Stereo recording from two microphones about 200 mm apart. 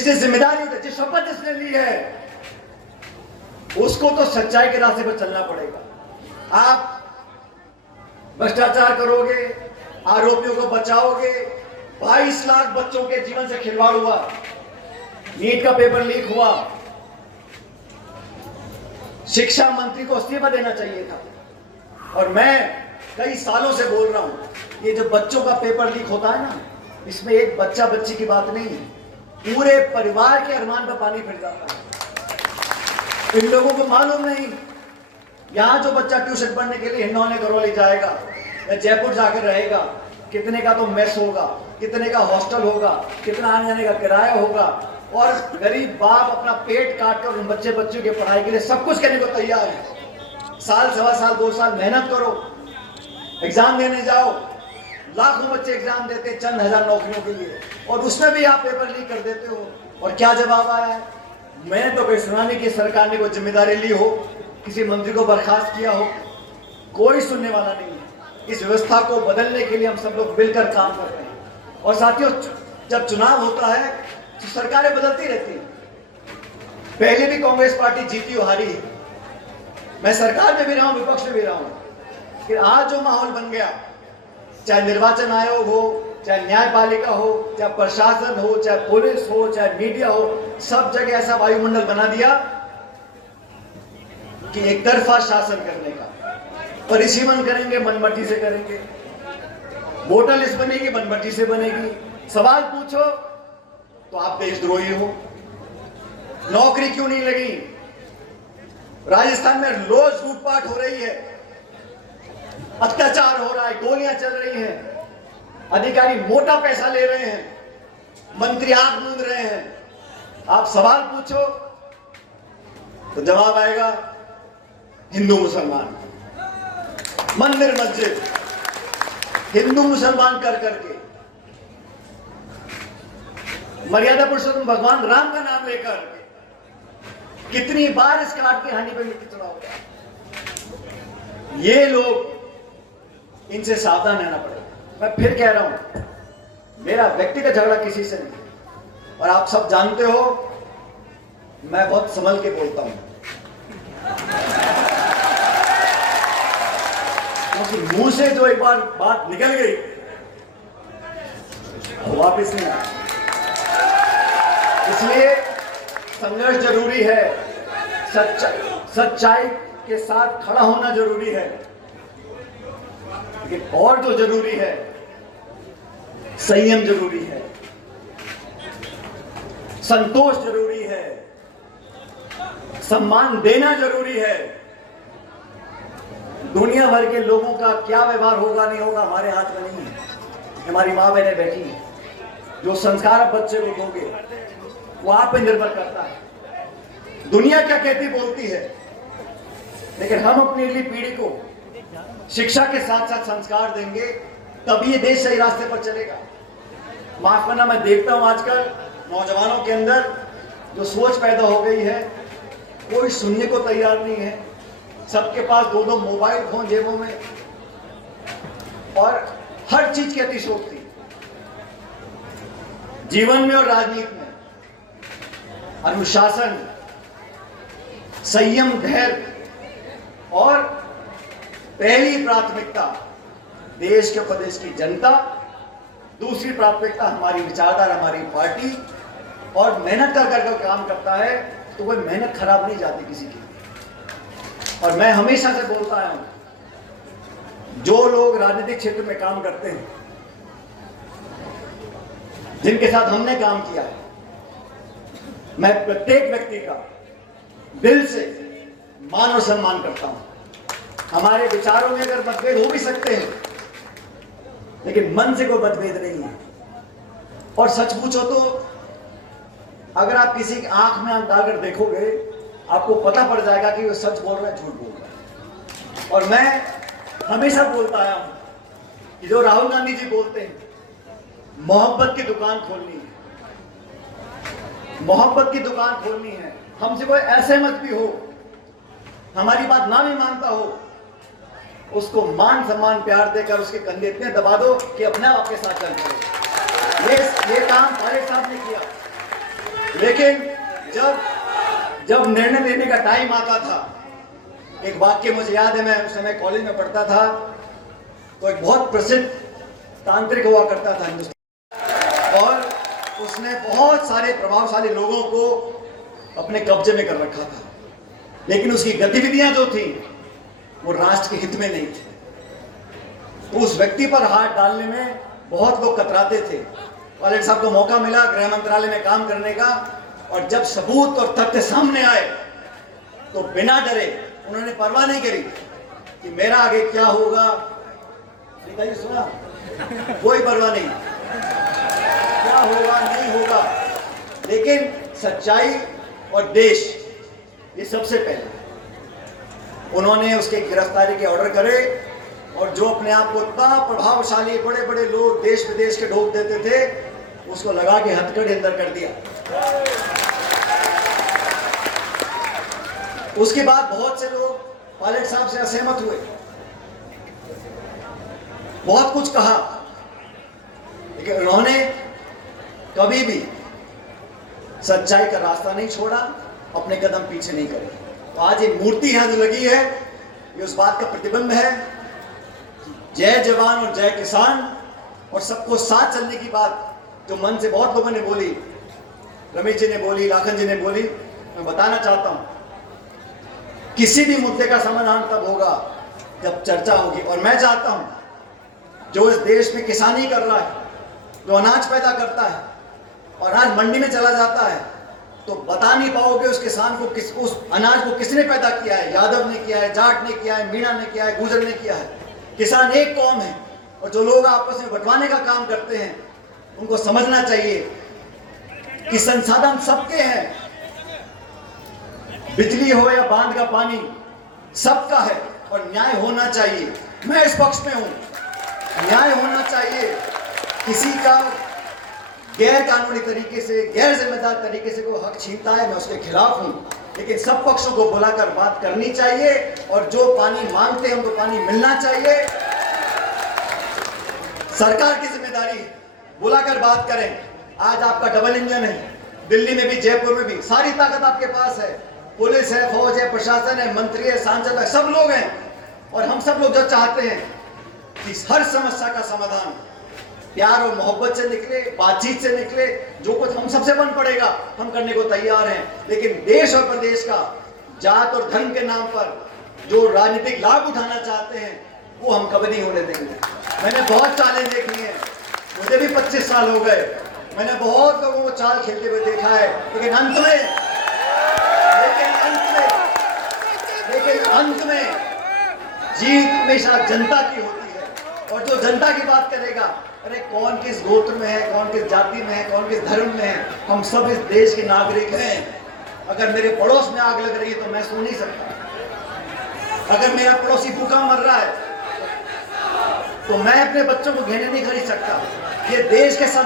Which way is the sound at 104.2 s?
50° left (ahead or behind).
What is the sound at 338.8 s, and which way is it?
A man's voice, 50° left (ahead or behind).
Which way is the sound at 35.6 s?
50° left (ahead or behind).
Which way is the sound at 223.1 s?
50° left (ahead or behind).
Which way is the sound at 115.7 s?
50° left (ahead or behind).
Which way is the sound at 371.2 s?
50° left (ahead or behind).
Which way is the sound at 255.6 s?
50° left (ahead or behind).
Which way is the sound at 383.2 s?
50° left (ahead or behind).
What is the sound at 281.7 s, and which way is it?
A man's voice, 50° left (ahead or behind).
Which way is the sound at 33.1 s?
5° left (ahead or behind).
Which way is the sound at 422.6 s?
50° left (ahead or behind).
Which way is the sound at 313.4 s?
50° left (ahead or behind).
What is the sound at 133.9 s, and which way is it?
A man's voice, 50° left (ahead or behind).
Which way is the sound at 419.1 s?
50° left (ahead or behind).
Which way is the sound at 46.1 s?
50° left (ahead or behind).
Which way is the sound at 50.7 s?
50° left (ahead or behind).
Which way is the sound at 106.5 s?
50° left (ahead or behind).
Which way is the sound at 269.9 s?
50° left (ahead or behind).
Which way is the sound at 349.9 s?
50° left (ahead or behind).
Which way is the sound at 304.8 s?
50° left (ahead or behind).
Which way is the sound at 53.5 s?
50° left (ahead or behind).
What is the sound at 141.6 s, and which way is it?
A man's voice, 50° left (ahead or behind).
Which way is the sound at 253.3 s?
50° left (ahead or behind).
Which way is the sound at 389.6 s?
50° left (ahead or behind).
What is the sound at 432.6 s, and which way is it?
A man's voice, 50° left (ahead or behind).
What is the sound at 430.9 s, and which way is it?
A man's voice, 50° left (ahead or behind).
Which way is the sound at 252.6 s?
50° left (ahead or behind).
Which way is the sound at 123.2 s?
50° left (ahead or behind).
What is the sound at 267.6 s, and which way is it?
A man's voice, 50° left (ahead or behind).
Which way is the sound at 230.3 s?
50° left (ahead or behind).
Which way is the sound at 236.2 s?
50° left (ahead or behind).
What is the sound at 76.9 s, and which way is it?
A man's voice, 50° left (ahead or behind).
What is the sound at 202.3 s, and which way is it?
A man's voice, 50° left (ahead or behind).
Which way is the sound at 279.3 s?
50° left (ahead or behind).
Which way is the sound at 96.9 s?
50° left (ahead or behind).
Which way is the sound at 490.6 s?
50° left (ahead or behind).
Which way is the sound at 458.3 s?
50° left (ahead or behind).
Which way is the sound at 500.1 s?
50° left (ahead or behind).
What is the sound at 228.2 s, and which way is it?
A man's voice, 50° left (ahead or behind).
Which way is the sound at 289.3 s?
50° left (ahead or behind).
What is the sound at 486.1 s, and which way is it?
A man's voice, 50° left (ahead or behind).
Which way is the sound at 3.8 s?
50° left (ahead or behind).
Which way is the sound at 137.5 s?
50° left (ahead or behind).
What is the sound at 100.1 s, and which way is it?
A man's voice, 50° left (ahead or behind).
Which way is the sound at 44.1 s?
50° left (ahead or behind).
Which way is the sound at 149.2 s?
50° left (ahead or behind).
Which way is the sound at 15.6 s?
45° left (ahead or behind).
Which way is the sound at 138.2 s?
50° left (ahead or behind).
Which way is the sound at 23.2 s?
50° left (ahead or behind).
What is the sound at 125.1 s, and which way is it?
A man's voice, 50° left (ahead or behind).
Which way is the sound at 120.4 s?
50° left (ahead or behind).